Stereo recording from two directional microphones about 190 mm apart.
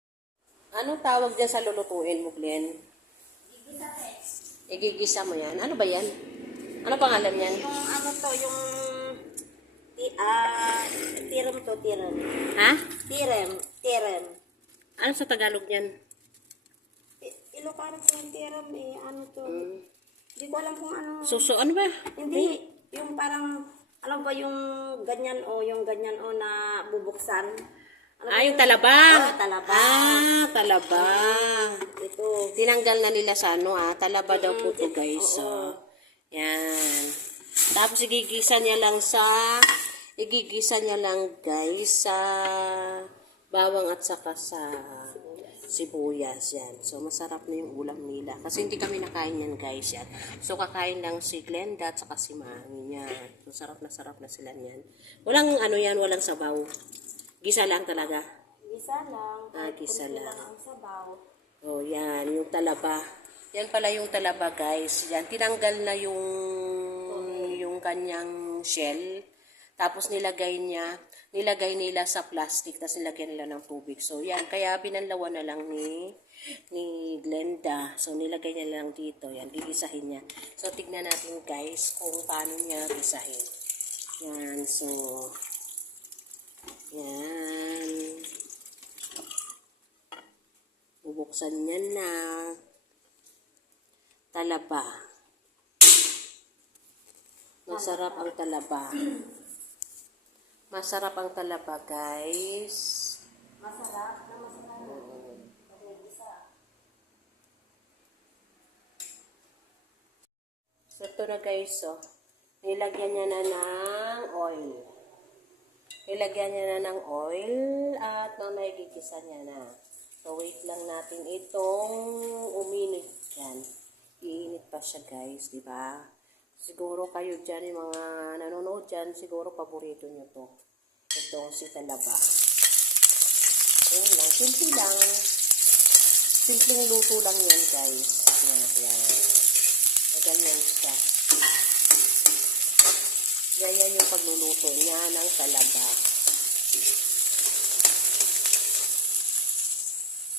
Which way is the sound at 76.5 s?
25° right (ahead or behind).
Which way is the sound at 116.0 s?
10° right (ahead or behind).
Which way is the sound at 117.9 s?
25° right (ahead or behind).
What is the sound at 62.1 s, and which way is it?
A woman's voice, 20° right (ahead or behind).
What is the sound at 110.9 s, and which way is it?
Speech, 25° right (ahead or behind).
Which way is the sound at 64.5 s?
15° right (ahead or behind).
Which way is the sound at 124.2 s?
10° right (ahead or behind).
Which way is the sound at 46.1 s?
20° right (ahead or behind).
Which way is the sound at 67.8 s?
15° right (ahead or behind).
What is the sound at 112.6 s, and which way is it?
Speech, 10° right (ahead or behind).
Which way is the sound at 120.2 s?
20° right (ahead or behind).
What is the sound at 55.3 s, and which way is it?
A man's voice, 90° right.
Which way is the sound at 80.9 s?
10° right (ahead or behind).